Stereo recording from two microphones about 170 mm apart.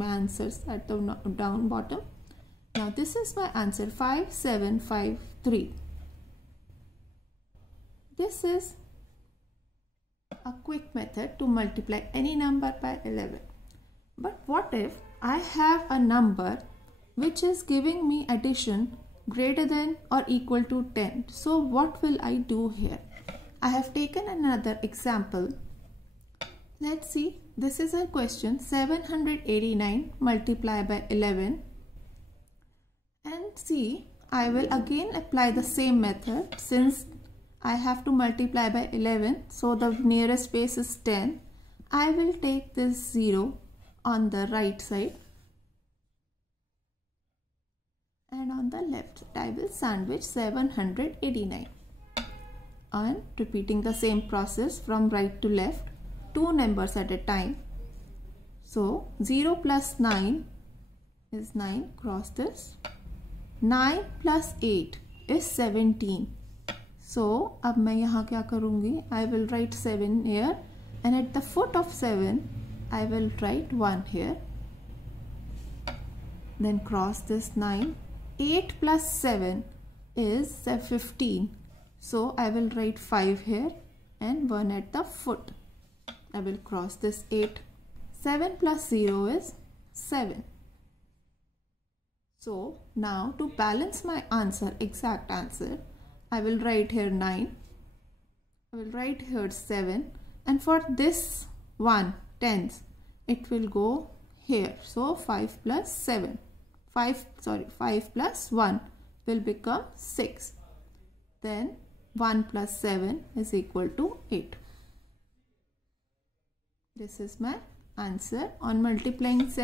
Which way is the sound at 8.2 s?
25° left (ahead or behind).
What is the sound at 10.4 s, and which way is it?
Speech, 20° left (ahead or behind).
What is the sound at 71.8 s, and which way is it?
A woman's voice, 20° left (ahead or behind).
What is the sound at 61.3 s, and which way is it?
Speech, 20° left (ahead or behind).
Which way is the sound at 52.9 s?
20° left (ahead or behind).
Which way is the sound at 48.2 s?
20° left (ahead or behind).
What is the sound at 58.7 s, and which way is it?
Speech, 20° left (ahead or behind).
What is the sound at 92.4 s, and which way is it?
A woman's voice, 20° left (ahead or behind).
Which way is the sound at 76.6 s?
15° left (ahead or behind).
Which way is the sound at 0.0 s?
25° left (ahead or behind).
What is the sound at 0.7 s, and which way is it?
Speech, 20° left (ahead or behind).